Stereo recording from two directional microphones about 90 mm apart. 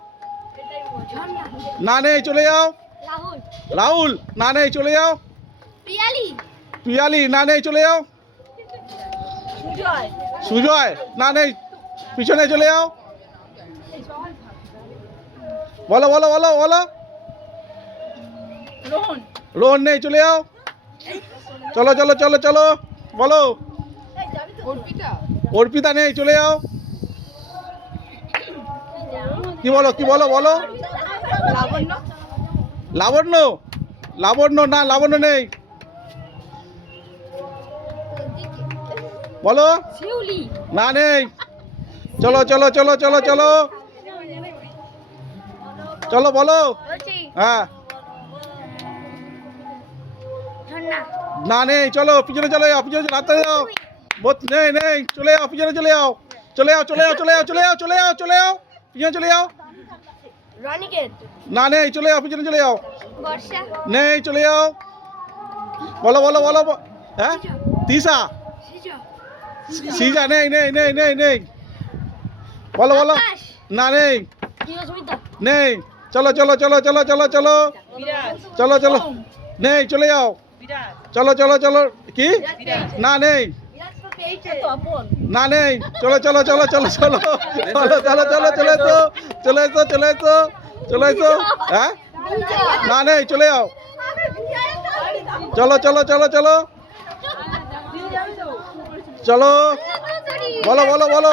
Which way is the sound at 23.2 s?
45° right (ahead or behind).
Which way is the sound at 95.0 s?
40° right (ahead or behind).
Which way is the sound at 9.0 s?
40° right (ahead or behind).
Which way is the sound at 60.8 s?
40° right (ahead or behind).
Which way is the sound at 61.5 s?
35° right (ahead or behind).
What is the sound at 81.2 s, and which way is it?
Speech, 40° right (ahead or behind).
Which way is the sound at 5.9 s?
50° right (ahead or behind).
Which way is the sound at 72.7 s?
45° right (ahead or behind).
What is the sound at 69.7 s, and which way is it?
A man's voice, 45° right (ahead or behind).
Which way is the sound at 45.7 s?
40° right (ahead or behind).